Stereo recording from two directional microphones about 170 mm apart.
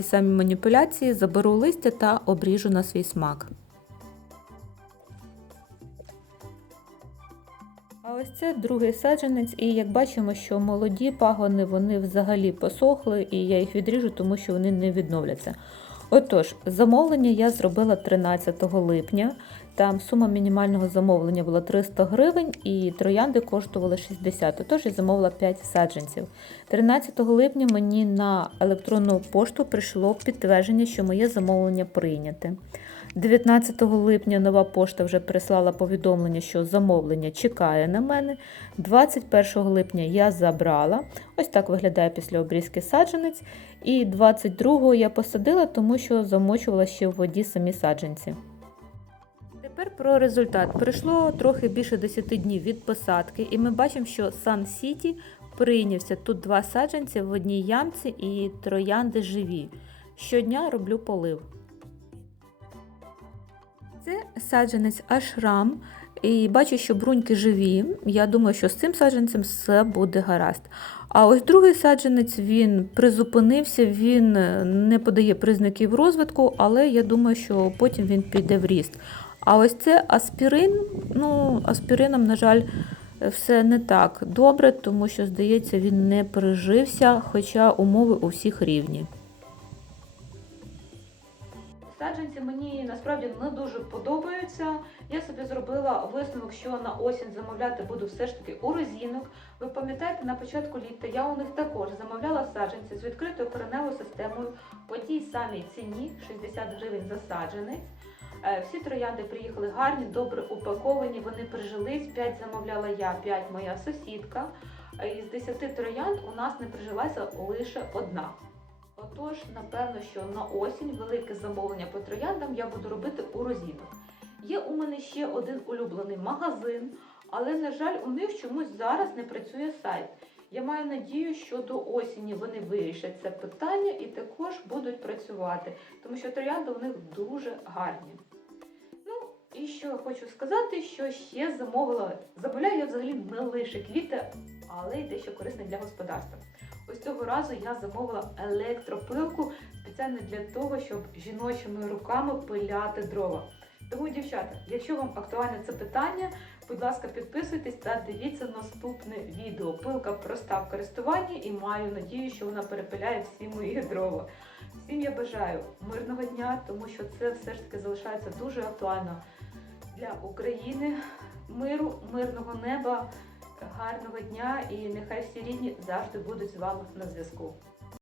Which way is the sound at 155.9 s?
Centre (ahead or behind).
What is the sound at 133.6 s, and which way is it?
A woman's voice, centre (ahead or behind).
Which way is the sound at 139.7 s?
Centre (ahead or behind).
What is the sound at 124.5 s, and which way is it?
Speech, centre (ahead or behind).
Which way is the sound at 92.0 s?
Centre (ahead or behind).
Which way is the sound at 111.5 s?
Centre (ahead or behind).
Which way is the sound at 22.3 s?
35° left (ahead or behind).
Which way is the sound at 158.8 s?
Centre (ahead or behind).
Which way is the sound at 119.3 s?
Centre (ahead or behind).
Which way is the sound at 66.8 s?
50° left (ahead or behind).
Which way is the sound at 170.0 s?
Centre (ahead or behind).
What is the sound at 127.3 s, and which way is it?
Speech, centre (ahead or behind).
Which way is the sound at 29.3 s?
50° left (ahead or behind).